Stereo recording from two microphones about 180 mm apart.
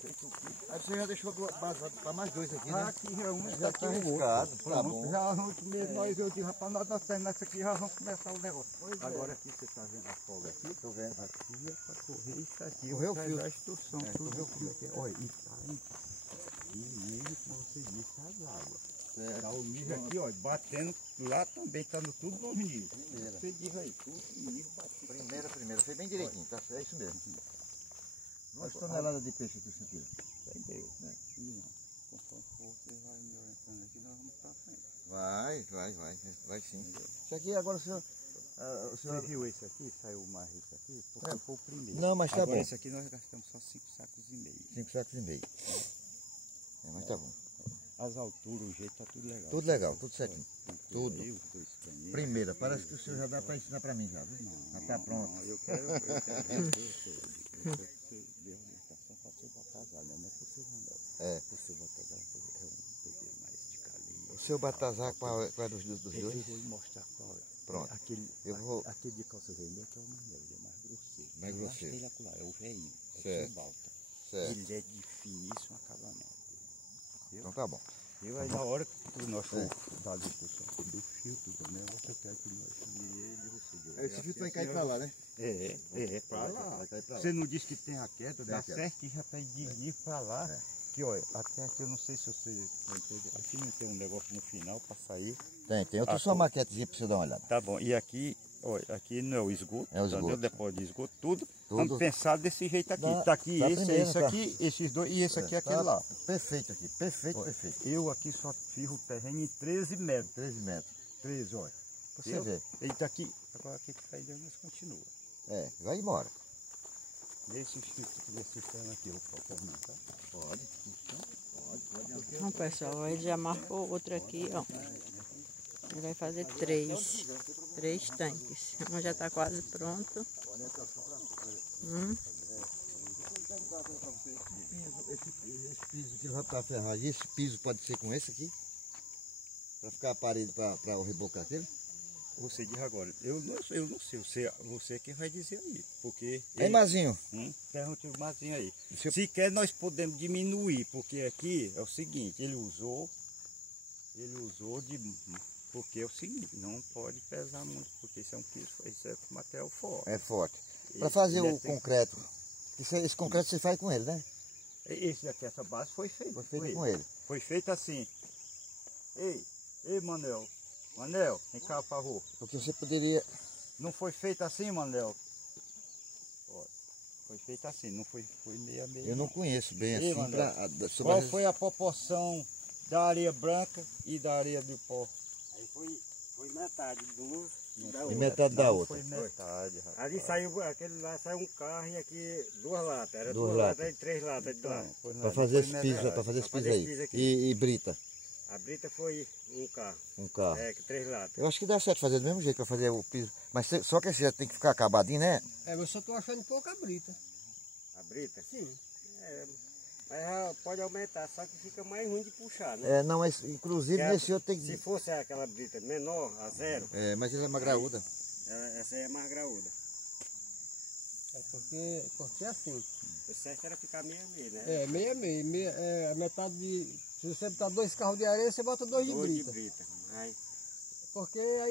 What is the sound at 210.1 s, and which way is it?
Cricket, 20° left (ahead or behind).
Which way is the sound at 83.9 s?
55° left (ahead or behind).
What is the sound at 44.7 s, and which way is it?
Speech, 50° right (ahead or behind).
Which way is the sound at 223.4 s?
50° right (ahead or behind).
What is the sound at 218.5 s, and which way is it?
Cricket, 75° right (ahead or behind).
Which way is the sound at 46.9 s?
30° right (ahead or behind).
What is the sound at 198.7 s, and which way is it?
Speech, 10° left (ahead or behind).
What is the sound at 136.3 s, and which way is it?
Cricket, 20° right (ahead or behind).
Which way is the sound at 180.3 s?
60° right (ahead or behind).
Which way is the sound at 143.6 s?
50° right (ahead or behind).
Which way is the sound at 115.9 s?
20° right (ahead or behind).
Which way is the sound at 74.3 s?
20° right (ahead or behind).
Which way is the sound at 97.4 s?
5° right (ahead or behind).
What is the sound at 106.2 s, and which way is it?
Cricket, 15° right (ahead or behind).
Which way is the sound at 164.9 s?
15° left (ahead or behind).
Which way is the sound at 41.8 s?
40° right (ahead or behind).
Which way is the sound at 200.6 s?
10° left (ahead or behind).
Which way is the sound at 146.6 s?
75° right (ahead or behind).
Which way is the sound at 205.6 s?
75° left (ahead or behind).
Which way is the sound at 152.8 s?
10° right (ahead or behind).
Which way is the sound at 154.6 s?
5° left (ahead or behind).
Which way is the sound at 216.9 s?
80° right.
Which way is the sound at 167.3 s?
10° left (ahead or behind).